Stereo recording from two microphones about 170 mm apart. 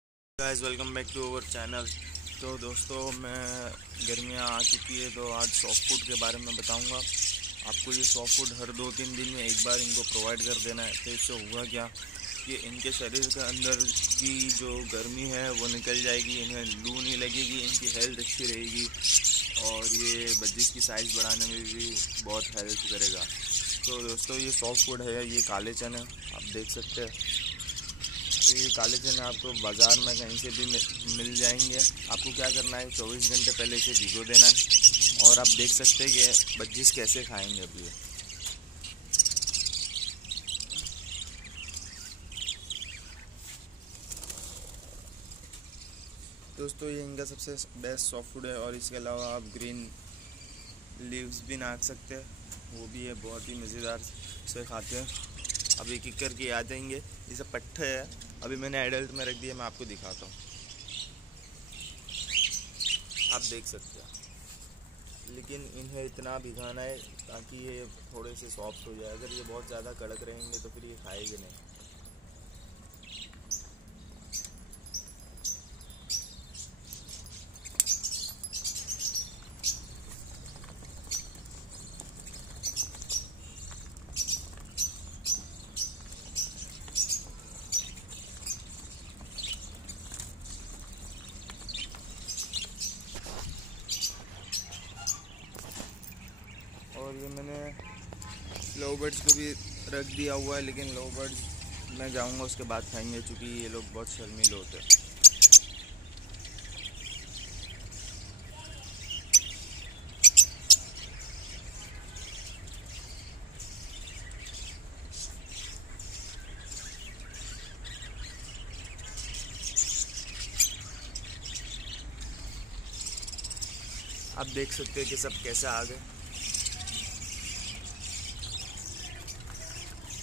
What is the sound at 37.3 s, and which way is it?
Speech, 25° left (ahead or behind).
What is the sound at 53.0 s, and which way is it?
Speech, 15° right (ahead or behind).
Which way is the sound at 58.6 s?
10° right (ahead or behind).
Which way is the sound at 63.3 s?
15° right (ahead or behind).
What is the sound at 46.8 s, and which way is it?
Speech, 30° right (ahead or behind).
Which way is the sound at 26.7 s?
20° left (ahead or behind).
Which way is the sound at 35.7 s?
Centre (ahead or behind).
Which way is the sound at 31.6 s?
15° left (ahead or behind).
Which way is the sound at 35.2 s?
20° left (ahead or behind).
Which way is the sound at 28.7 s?
10° left (ahead or behind).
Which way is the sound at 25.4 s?
15° left (ahead or behind).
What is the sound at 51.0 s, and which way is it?
Speech, 10° right (ahead or behind).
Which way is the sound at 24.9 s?
25° left (ahead or behind).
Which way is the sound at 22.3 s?
Centre (ahead or behind).